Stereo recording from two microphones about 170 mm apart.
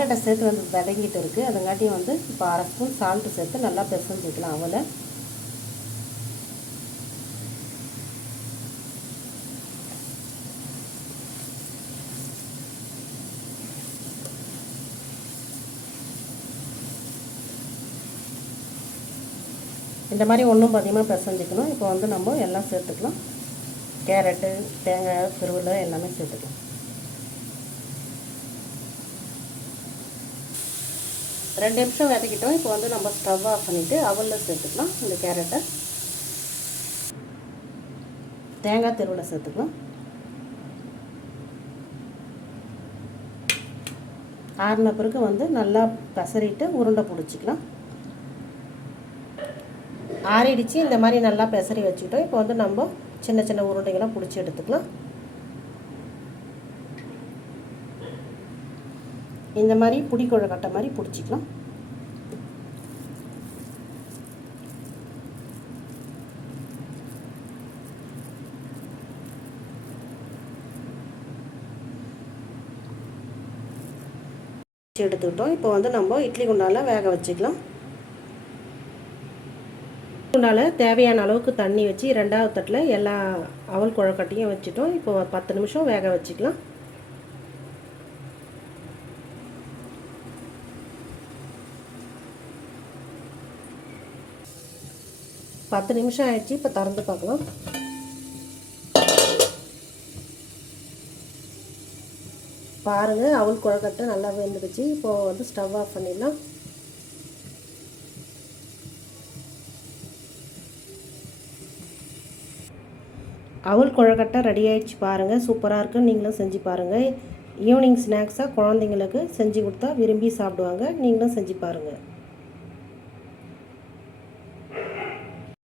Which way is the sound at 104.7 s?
15° left (ahead or behind).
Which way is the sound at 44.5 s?
10° left (ahead or behind).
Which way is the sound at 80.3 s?
10° left (ahead or behind).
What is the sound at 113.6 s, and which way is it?
A woman's voice, 5° left (ahead or behind).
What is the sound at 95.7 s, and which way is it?
A woman's voice, centre (ahead or behind).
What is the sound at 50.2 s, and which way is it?
A woman's voice, 10° left (ahead or behind).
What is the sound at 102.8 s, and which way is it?
Speech, 15° left (ahead or behind).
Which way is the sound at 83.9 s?
10° left (ahead or behind).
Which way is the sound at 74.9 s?
5° left (ahead or behind).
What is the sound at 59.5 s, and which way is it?
A woman's voice, 10° left (ahead or behind).